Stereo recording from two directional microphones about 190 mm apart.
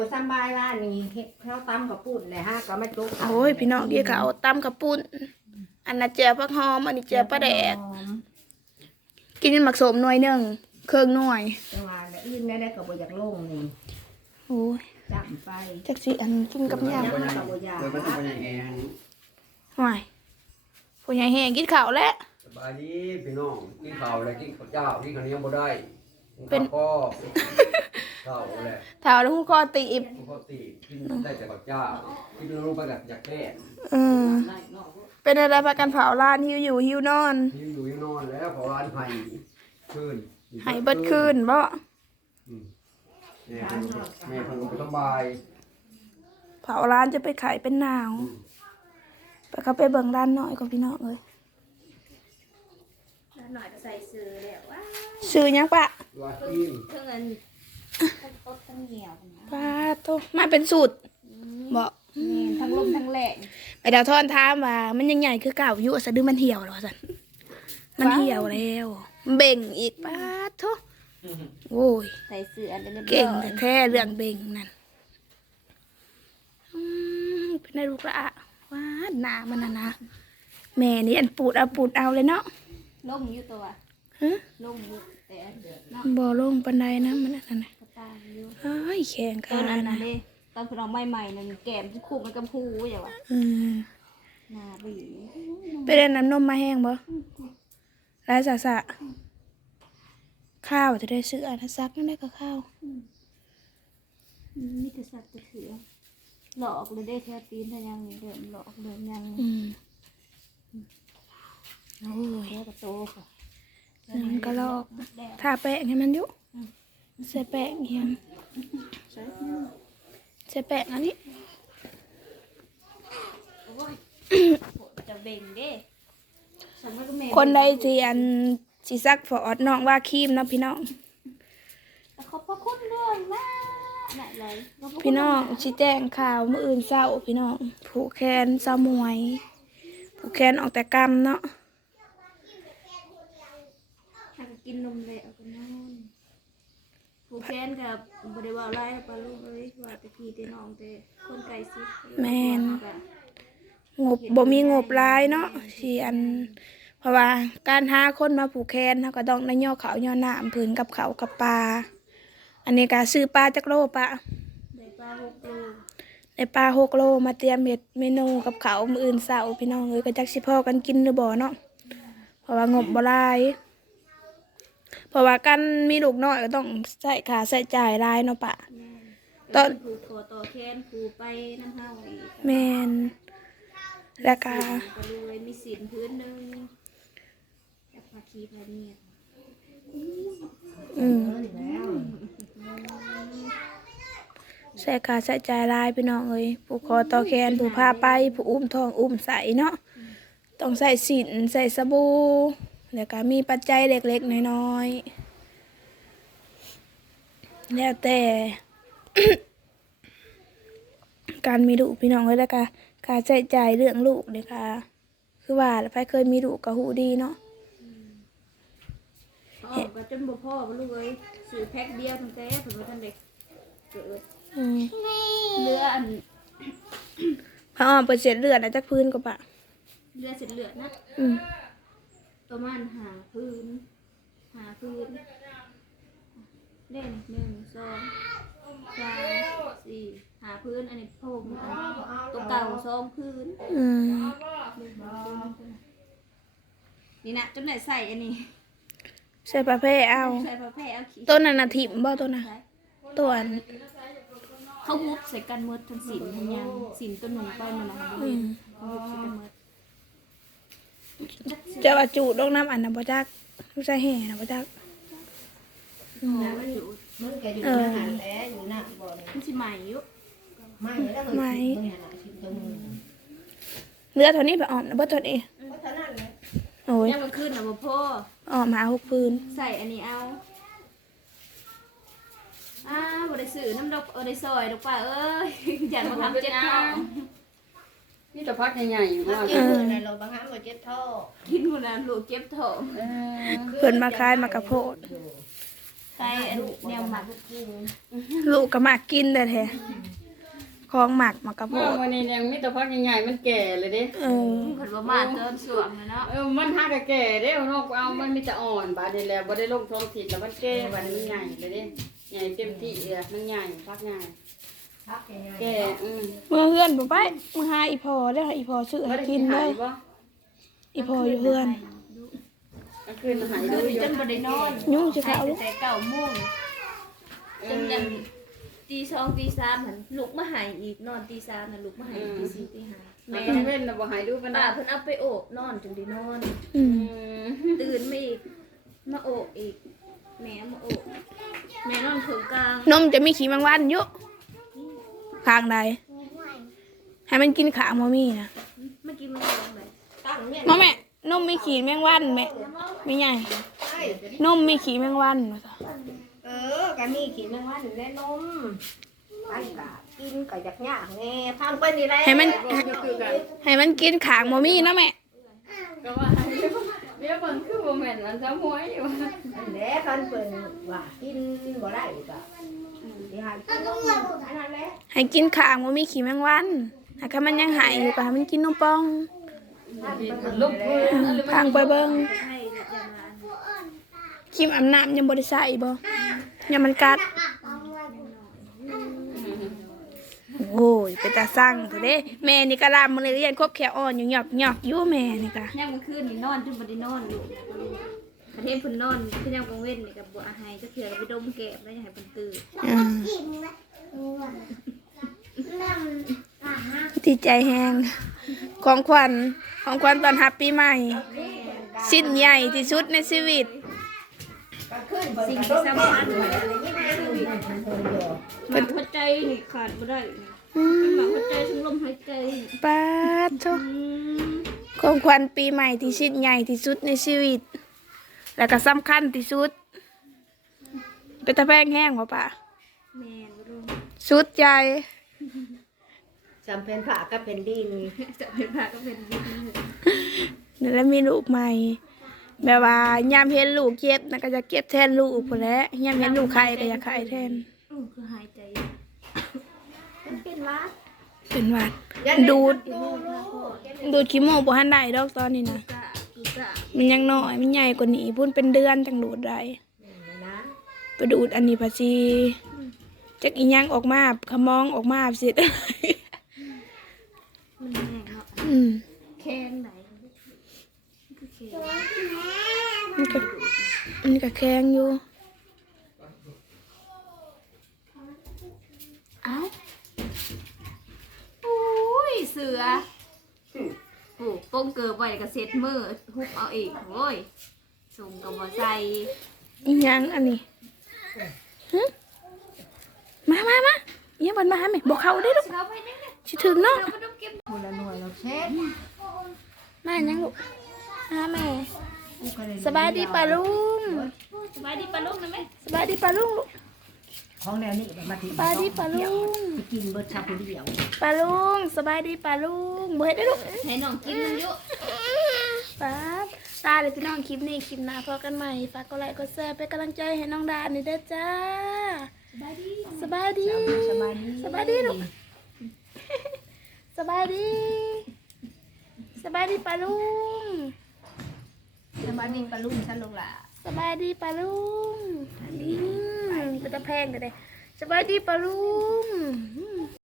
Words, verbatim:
สบายว่านี่เขาตำกับปุ่นเลยฮะก็ไม่จุกโอ้ยพี่น้องเดียวเขาตำกับปุ่นอันนั้นเจียวผักหอมอันนี้เจียวปลาแดกกินเป็นหมักสมหน่วยหนึ่งเครื่องหน่วยจังหวะอื่นได้ได้กับบอยากโล่งนี่โอ้ยจับไปจักสิอันกินกับยำกับบอยากเปิดประตูเป็นยังไงฮะห่วยผู้ใหญ่แห้งกินข้าวแล้วสบายดีพี่น้องกินข้าวเลยกินข้าวเจ้ากินข้าวเหนียวบ่ได้เป็นข้าวเท่าแหละเท่าแล้วหูคอตีบหูคอตีบกินได้แต่ข้าวเจ้ากินแล้วรู้ไปกับอยากแก้อืมเป็นอะไรประกันเผาร้านหิวอยู่หิวนอนหิวอยู่หิวนอนแล้วเผาร้านไห้คืนไห้เบิดคืนบ่แม่แม่คงสบายเผาร้านจะไปขายเป็นหนาวไปเขาไปเบิ่งร้านหน่อยกับพี่น้องเลยร้านหน่อยใส่ซื้อแล้วว่าซื้อยังปะเพื่อเงินต้นตั้งเหนียวปลาโตมาเป็นสูตรบอกทั้งลมทั้งแหลกไปดาวทอนท้ามามันยังใหญ่คือเก่าอยู่สะดือมันเหี่ยวหรอสันมันเหี่ยวแล้วเบ่งอีกปลาโตโอ้ยใส่เสื้อเก่งแต่แท้เรื่องเบ่งนั่นเป็นในลูกละว้าหนามันนะนะแม่นี่อันปูดเอาปูดเอาเลยเนาะล่มอยู่ตัวฮะล่มอยู่แต่บ่ล่มปันใดนะมันนั่นน่ะเฮ้ยแข็งขาตอนนั้นเลยตอนเราใหม่ๆนั่นแก้มคู่มันกับหูอย่างวะหน้าบีไปเล่นน้ำนมมาแห้งบ่ไรสะสะข้าวจะได้ซื้ออันซักนั่นได้ก็ข้าวนี่จะซักจะเสือหลอกเลยได้แค่ตีนแต่ยังเดินหลอกเดินยังโอ้ยแล้วก็โตค่ะมันก็หลอกทาแป้งให้มันยุใส่แป้งเยี่ยมใส่แป้งอันนี้จะเบ่งเด้คนใดที่อันสีซักฝอดน้องว่าครีมนะพี่น้องขอบพระคุณเรื่องมากพี่น้องชี้แจงข่าวเมื่ออื่นเศร้าพี่น้องผูกแขนเศร้ามวยผูกแขนออกแต่กรรมเนาะกินนมเลยเอาไปนอนผูกแขนกับบริวารไล่ปลาลูกเลยว่าแต่พี่แต่น้องแต่คนไกลซิแมนงบบ่มีงบลายเนาะสี่อันเพราะว่าการหาคนมาผูกแขนเขาก็ต้องได้ย่อเขาย่อหน้าผืนกับเขากับปลาอันนี้การซื้อปลาจักโลปะได้ปลาหกโลได้ปลาหกโลมาเตรียมเม็ดเมนูกับเขามืออื่นเสาร์พี่น้องเลยก็จักสิพ่อกันกินหรือบ่เนาะเพราะว่างบบ่ลายเพราะว่ากันมีลูกน้อยก็ต้องใส่ขาใส่จ่ายลายเนาะปะตอนผูกคอต่อแขนผูกไปน้ำเฮาอีกแมนแล้วก็มีสินพื้นหนึ่งจากภาคีพานีอืมใส่ขาใส่ใจลายพี่น้องเลยผูกคอต่อแขนผูกผ้าไปผูกอุ้มทองอุ้มใส่เนาะต้องใส่สินใส่สบู่แล้วก็มีปัจจัยเล็กๆน้อยๆแล้วแต่ การมีลูกพี่น้องเลยแล้วก็ค่าใช้จ่ายเรื่องลูกเลยค่ะคือว่าไฟเคยมีลูกกับหูดีเนาะพ่อก็จนบ่พ่อลูกเลยซื้อแพ็คเดียวตั้งแต่ถึงท่านเด็กเกิดเลือดพ่อเปิดเศษเลือดนะจากพื้นก็ปะเลือดเศษเลือดนะประมาณหาพื้นหาพื้นเล่นหนึ่งสองสามสี่หาพื้นอันนี้ผมตัวเก่าสองพื้นนี่นะจนไหนใส่อันนี้ใส่ผ้าแพร่เอาใส่ผ้าแพร่เอาต้นนั้นน่ะถิ่มบ่ต้นน่ะต้นเขาฮุบใส่กันมดทั้งสินทั้งยังสินต้นหนึ่งต้นมันนะเขาฮุบใส่กันมดจะว่าจูดลงน้ำอันน่ะบ่จักลูกชายแห่น่ะบ่จักมันแกอยู่ในหันแหละอยู่หน้าบ่อมันสิใหม่อยู่ใหม่แล้วก็ใหม่เนื้อเท่านี้ไปออมนะบ่เท่านี้โอ้ยยังมันขึ้นน่ะบ่พอออมหาหกพื้นใส่อันนี้เอาอ้าบ่ได้ซื้อน้ำดอกบ่ได้ซอยดอกป่าเอ้ยอยากมาทำเจ็ดท้อง นี่แต่พักใหญ่ๆมากกินมื้อนั้นโลบางครั้งบ่เจ็บท้องกินมื้อนั้นลูกเจ็บท้องเออเพิ่นมาขายมากระโพดใส่แนวหมักกินลูกก็มักกินเด้อแท้ของหมักมากระโพดวันนี้ยังมีแต่พักใหญ่ๆมันแก่เลยเด้เออเพิ่นบ่มาเติมสวงเนาะเออมันหาก็แก่เด้เนาะเอามันมีแต่อ่อนบาดนี้แล้วบ่ได้ลงท้องถิ่นแล้วมันแก่บัดนี้มันใหญ่เลยเด้ใหญ่เต็มที่อ่ะมันใหญ่พักใหญ่แก่อืมเมื่อเฮือนบ่ไปมาหาอีพ่อเด้ออีพ่อซื้อให้กินเลยอีพ่ออยู่เฮือนกลางคืนหายดูจนบ่ได้นอนยุ่งสิเขาลูกแต่เก้าโมงจนยันตีสองตีสามหั่นลุกมาหายอีกนอนตีสามน่ะลุกมาหายตีสี่ตีห้าแม่เว้นน่ะบ่หายดูปานใดป้าเพิ่นเอาไปโอบนอนจนได้นอนอืมตื่นมาอีกมาโอบอีกแม่มาโอบแม่นอนถึงกลางนมจะมีขี้แมงวันอยู่ข้างใดให้มันกินขางมอมี่นะไม่กินมันเลยมาแม่นมมีขี้แมงวันแม่ไม่ใหญ่นมมีขี้แมงวันเออการมีขี้แมงวันแน่นมไปกะกินไก่จักหยาแง่พังไปนี่แหละให้มันให้มันกินขางมอมี่นะแม่ก็ว่าเดี๋ยวมันคือโมเมนต์มันจะม้วยอยู่เดี๋ยวกันเปิดว่ากินบ่ได้ก็ให้กินข้างว่ามีขี้แมงวันถ้ามันยังหายอยู่ก็ให้มันกินนมปองทางไปเบิ่งครีมอาบน้ำยังบ่ได้ใส่บ่ยังมันกัดโอ้ยเป็นตาสั่งเถอะเด้แม่นี่ก็ลามมื้อนี้เรียนครบแขวอ่อนอยู่หยอกๆอยู่แม่นี่ก็ยามมื้อคืนนี่นอนจนบ่ได้นอนลูกประเทศเพิ่นนอนคือยามกลางเว้นนี่ก็บ่อาหายจักเทื่อไปดมแก้มแล้วให้เพิ่นตื่นดีใจแฮงของขวัญของขวัญตอนรับปีใหม่ชิ้นใหญ่ที่สุดในชีวิตสิ่งที่สำคัญมันหัวใจนี่ขาดบ่ได้มันหมักหัวใจทั้งลมหายใจปาดโธ่ของขวัญปีใหม่ที่ชิ้นใหญ่ที่สุดในชีวิตแล้วก็สำคัญที่สุดเป็นตะแพงแห้งบ่ป่ะแม่นบ่สุดใจจำเป็นผ้าก็เป็นดินจำเป็นผ้าก็เป็นดินนี่แล้วมีลูกใหม่แบบว่ายามเห็นลูกเจ็บนะก็จะเก็บแทนลูกพุ่นแหละยามเห็นลูกไข้ก็อยากไข้แทนอือคือหายใจมันเป็นหวัดเป็นหวัดดูดดูดขี้มูกบ่ทันได้ดอกตอนนี้นะมันยังน้อยมันใหญ่กว่านี้พุ่นเป็นเดือนจังดูดได้ไปดูดอันนี้ภาษีจักอีหยังออกมาขมองออกมาสิมันแห้งเนาะอืมแข็งไหนมันก็มันก็แข็งอยู่เอ้าโอ้ยเสือโอ้โป่งเกิดไว้ก็เซ็ตมือฮุบเอาอีกโอ้ยส่งกับบ่ใส่อีหยังอันนี้ฮึมามามาเนี่ยบอลมาหาแม่บอกเขาได้ลูกชิถึงเนาะมายังลูกหาแม่สบายดีป่ะลุงสบายดีป่ะลุงนะแม่สบายดีป่ะลุงลูกของแนวนี้มาทีสบายดีป่ะลุงกินเบิร์ดชาบูเดียวป่ะลุงสบายดีป่ะลุงเบิร์ดได้ลูกให้น้องกินมันเยอะป้าตาเลยพี่น้องคลิปนี้คลิปหน้าพอกันใหม่ฝากกดไลค์กดแชร์เป็นกำลังใจให้น้องดาหน่อยเด้อจ้าสบายดีสบายดีสบายดีลูกสบายดีสบายดีป่ะลุงสบายดีป่ะลุงฉันลูกหล่ะสบายดีป่ะลุงอันนี้เป็นตะแพงกันเลยสบายดีป่ะลุง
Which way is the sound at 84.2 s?
5° left (ahead or behind).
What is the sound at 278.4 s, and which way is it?
Speech, 10° left (ahead or behind).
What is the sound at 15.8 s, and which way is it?
Speech, 35° left (ahead or behind).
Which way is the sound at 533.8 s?
10° left (ahead or behind).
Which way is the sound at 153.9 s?
15° left (ahead or behind).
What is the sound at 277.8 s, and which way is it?
A child's voice, 30° left (ahead or behind).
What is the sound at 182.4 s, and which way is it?
Speech, 10° left (ahead or behind).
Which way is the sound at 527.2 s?
10° left (ahead or behind).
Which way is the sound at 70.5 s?
15° left (ahead or behind).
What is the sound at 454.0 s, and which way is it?
Speech, 35° left (ahead or behind).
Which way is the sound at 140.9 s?
10° left (ahead or behind).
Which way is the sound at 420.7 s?
10° left (ahead or behind).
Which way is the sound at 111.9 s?
15° left (ahead or behind).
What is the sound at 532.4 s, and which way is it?
A woman's voice, 20° left (ahead or behind).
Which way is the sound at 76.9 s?
10° left (ahead or behind).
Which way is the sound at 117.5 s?
10° right (ahead or behind).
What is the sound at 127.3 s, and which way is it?
A woman's voice, 35° left (ahead or behind).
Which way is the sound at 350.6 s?
30° left (ahead or behind).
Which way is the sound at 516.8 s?
Centre (ahead or behind).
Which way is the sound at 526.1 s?
5° left (ahead or behind).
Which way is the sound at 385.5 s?
20° left (ahead or behind).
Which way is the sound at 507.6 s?
Centre (ahead or behind).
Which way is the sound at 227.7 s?
20° left (ahead or behind).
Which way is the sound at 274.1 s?
10° right (ahead or behind).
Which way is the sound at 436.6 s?
35° right (ahead or behind).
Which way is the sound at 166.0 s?
10° left (ahead or behind).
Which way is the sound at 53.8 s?
55° left (ahead or behind).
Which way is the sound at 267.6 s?
25° left (ahead or behind).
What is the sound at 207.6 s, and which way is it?
A woman's voice, 10° left (ahead or behind).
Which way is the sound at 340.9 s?
5° left (ahead or behind).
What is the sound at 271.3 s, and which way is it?
Speech, 5° left (ahead or behind).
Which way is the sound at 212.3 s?
50° right (ahead or behind).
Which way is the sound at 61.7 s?
35° left (ahead or behind).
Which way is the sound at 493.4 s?
15° left (ahead or behind).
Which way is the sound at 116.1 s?
15° right (ahead or behind).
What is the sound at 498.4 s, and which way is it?
Speech, 20° left (ahead or behind).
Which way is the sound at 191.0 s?
15° left (ahead or behind).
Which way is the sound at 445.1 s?
25° left (ahead or behind).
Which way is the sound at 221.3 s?
20° left (ahead or behind).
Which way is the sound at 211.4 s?
Centre (ahead or behind).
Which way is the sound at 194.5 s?
15° left (ahead or behind).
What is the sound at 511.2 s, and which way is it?
A woman's voice, centre (ahead or behind).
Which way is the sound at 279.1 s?
25° left (ahead or behind).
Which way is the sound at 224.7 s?
45° left (ahead or behind).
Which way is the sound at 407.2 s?
10° left (ahead or behind).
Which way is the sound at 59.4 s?
15° left (ahead or behind).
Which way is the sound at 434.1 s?
20° left (ahead or behind).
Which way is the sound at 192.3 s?
15° left (ahead or behind).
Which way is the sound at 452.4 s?
25° left (ahead or behind).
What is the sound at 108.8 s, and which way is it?
Speech, 20° left (ahead or behind).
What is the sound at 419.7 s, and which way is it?
Speech, 35° left (ahead or behind).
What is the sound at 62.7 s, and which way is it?
A woman's voice, 10° left (ahead or behind).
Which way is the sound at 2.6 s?
15° left (ahead or behind).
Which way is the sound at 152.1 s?
10° left (ahead or behind).